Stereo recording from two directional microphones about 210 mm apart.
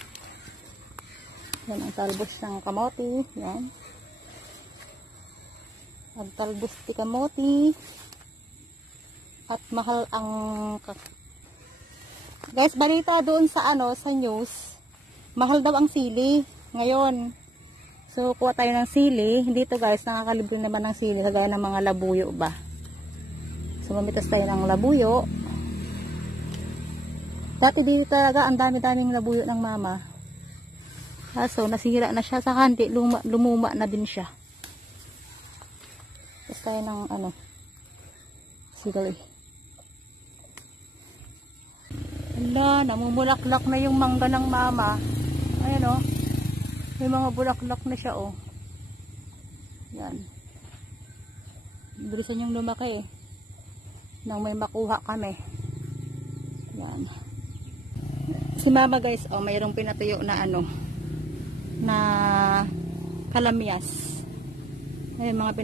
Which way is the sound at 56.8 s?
20° right (ahead or behind).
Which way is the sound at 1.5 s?
20° right (ahead or behind).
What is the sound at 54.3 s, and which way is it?
Speech, 15° right (ahead or behind).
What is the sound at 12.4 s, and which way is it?
A woman's voice, 20° right (ahead or behind).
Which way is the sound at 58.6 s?
25° right (ahead or behind).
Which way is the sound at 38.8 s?
20° right (ahead or behind).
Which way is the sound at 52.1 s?
20° right (ahead or behind).